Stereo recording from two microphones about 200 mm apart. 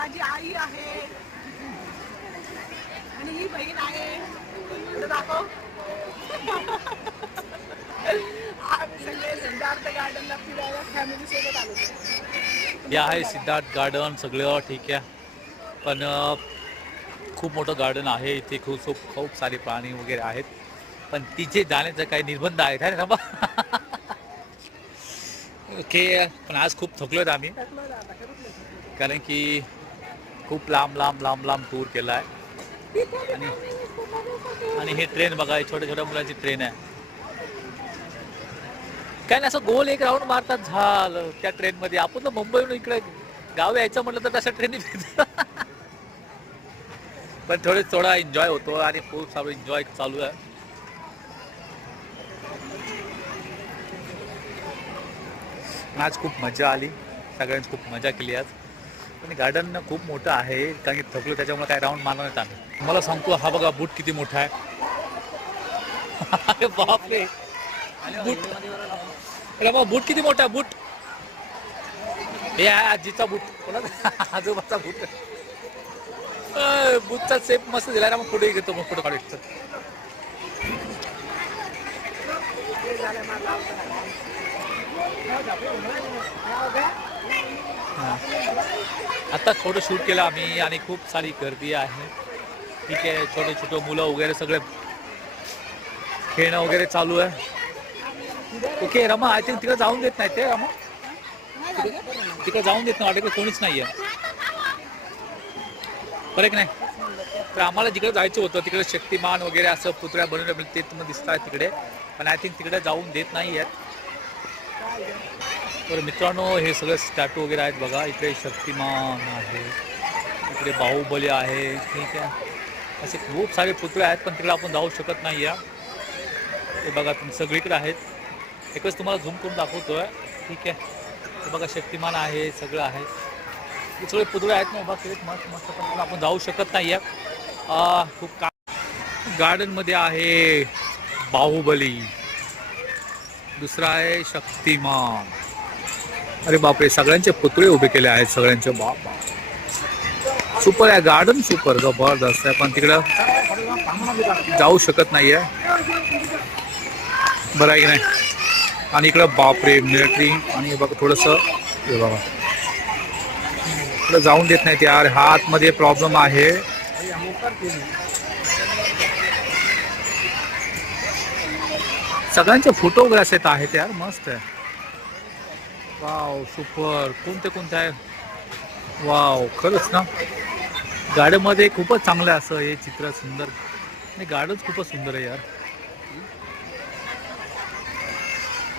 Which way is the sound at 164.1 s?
10° right (ahead or behind).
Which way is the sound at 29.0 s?
20° right (ahead or behind).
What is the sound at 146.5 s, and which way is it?
Speech, 10° right (ahead or behind).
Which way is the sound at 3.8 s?
25° right (ahead or behind).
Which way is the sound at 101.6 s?
25° right (ahead or behind).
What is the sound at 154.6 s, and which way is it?
Speech, 10° right (ahead or behind).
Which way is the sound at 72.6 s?
25° right (ahead or behind).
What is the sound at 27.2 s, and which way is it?
Speech, 15° right (ahead or behind).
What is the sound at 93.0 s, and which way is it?
Speech, centre (ahead or behind).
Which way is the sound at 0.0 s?
10° right (ahead or behind).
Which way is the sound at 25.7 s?
50° right (ahead or behind).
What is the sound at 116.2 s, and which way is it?
Speech, centre (ahead or behind).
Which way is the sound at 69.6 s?
45° right (ahead or behind).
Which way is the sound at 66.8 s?
40° right (ahead or behind).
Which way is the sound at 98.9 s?
10° right (ahead or behind).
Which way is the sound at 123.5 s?
5° right (ahead or behind).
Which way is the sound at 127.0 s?
5° right (ahead or behind).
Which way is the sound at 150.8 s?
10° right (ahead or behind).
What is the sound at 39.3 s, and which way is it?
A man's voice, centre (ahead or behind).